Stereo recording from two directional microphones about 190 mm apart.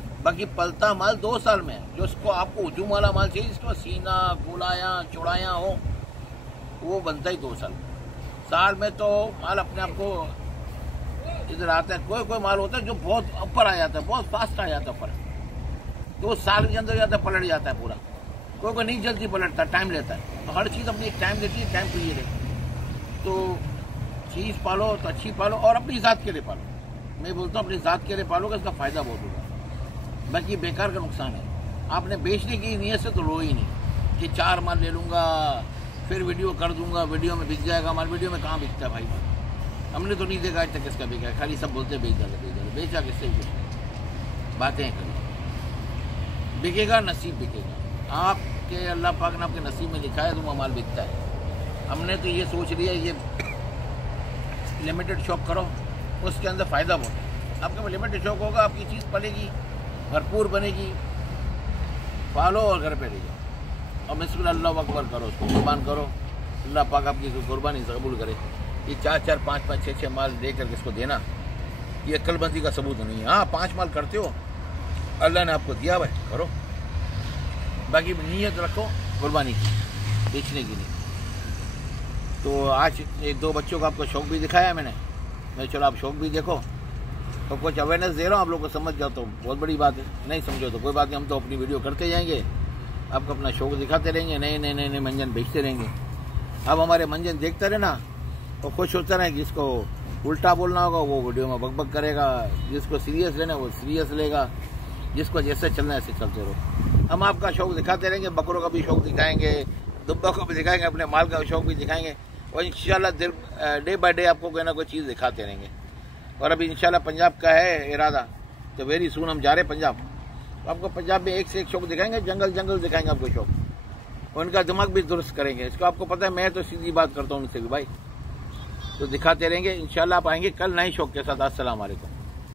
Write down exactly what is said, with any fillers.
बाकी पलता माल दो साल में, जो इसको आपको हुजूम वाला माल चाहिए जिसको सीना गोलाया चौड़ाया हो, वो बनता ही दो साल में। साल में तो माल अपने आप को इधर आता है। कोई कोई माल होता है जो बहुत ऊपर आ जाता है, बहुत फास्ट आ जाता है ऊपर, दो साल के अंदर जाता है, पलट जाता है पूरा। कोई कोई नहीं जल्दी पलटता, टाइम लेता है। तो हर चीज़ अपनी एक टाइम लेती है, टाइम पीरियड है। तो चीज़ पालो तो अच्छी पालो और अपनी ज़ात के लिए पालो। मैं बोलता हूँ अपनी ज़ात के लिए पालोगे इसका फ़ायदा बहुत होगा, बाकी बेकार का नुकसान है। आपने बेचने की नीयत से तो लो ही नहीं कि चार माल ले लूँगा फिर वीडियो कर दूंगा, वीडियो में बिक जाएगा माल। वीडियो में कहाँ बिकता है भाई माल? हमने तो नहीं देखा आज तक किसका बिका है। खाली सब बोलते बेच डाले बेच डाले, बेचा किससे कुछ बातें करें। बिकेगा नसीब बिकेगा, आपके अल्लाह पाक ने आपके नसीब में लिखा है तो माल बिकता है। हमने तो ये सोच लिया ये लिमिटेड शॉप करो, उसके अंदर फ़ायदा बहुत है। आपके लिमिटेड शॉप होगा, आपकी चीज़ पलेगी, भरपूर बनेगी, पालो और घर पे रह जाओ और बिस्मिल्लाह अल्लाह अकबर करो, उसको कुर्बान करो। अल्लाह पाक आपकी कुर्बानी से कबूल करे। ये चार चार पाँच पाँच छः छः माल लेकर किसको देना, ये अक्लमंदी का सबूत नहीं है। हाँ पाँच माल करते हो, अल्लाह ने आपको दिया भाई करो, बाकी नीयत रखो कुर्बानी की, बेचने की नहीं। तो आज एक दो बच्चों का आपको शौक़ भी दिखाया मैंने, मैं चलो आप शौक़ भी देखो तो कुछ अवेयरनेस दे रहा हूँ, आप लोग को समझ जाओ तो बहुत बड़ी बात है, नहीं समझो तो कोई बात नहीं। हम तो अपनी वीडियो करते जाएंगे, आपको अपना शौक़ दिखाते रहेंगे, नए नए नए नए मंजन बेचते रहेंगे। अब हमारे मंजन देखते रहना तो खुश होता रहे। जिसको उल्टा बोलना होगा वो वीडियो में बकबक करेगा, जिसको सीरियस लेना वो सीरियस लेगा, जिसको जैसे चलना है ऐसे चलते रहो। हम आपका शौक़ दिखाते रहेंगे, बकरों का भी शौक़ दिखाएंगे, दुब्बा को भी दिखाएंगे, अपने माल का शौक़ भी दिखाएंगे और इंशाल्लाह डे बाय डे आपको कोई ना कोई चीज़ दिखाते रहेंगे। और अभी इंशाल्लाह पंजाब का है इरादा, तो वेरी सून हम जा रहे हैं पंजाब, तो आपको पंजाब में एक से एक शौक़ दिखाएंगे, जंगल जंगल दिखाएंगे आपको शौक़, उनका दिमाग भी दुरुस्त करेंगे। इसको आपको पता है मैं तो सीधी बात करता हूँ उनसे भी भाई, तो दिखाते रहेंगे इंशाल्लाह। आप आएंगे कल नए शौक़ के साथ। अस्सलाम वालेकुम।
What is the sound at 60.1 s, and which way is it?
Speech, 5° left (ahead or behind).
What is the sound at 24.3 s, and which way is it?
Speech, 5° left (ahead or behind).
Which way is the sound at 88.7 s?
20° left (ahead or behind).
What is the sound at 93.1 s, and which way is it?
Speech, 15° left (ahead or behind).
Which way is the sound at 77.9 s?
5° left (ahead or behind).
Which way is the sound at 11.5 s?
5° left (ahead or behind).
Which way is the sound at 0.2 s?
Centre (ahead or behind).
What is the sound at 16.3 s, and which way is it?
A man's voice, 5° left (ahead or behind).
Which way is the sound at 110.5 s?
Centre (ahead or behind).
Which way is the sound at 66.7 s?
5° left (ahead or behind).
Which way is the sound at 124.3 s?
10° left (ahead or behind).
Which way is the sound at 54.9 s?
5° left (ahead or behind).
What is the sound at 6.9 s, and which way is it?
A man's voice, centre (ahead or behind).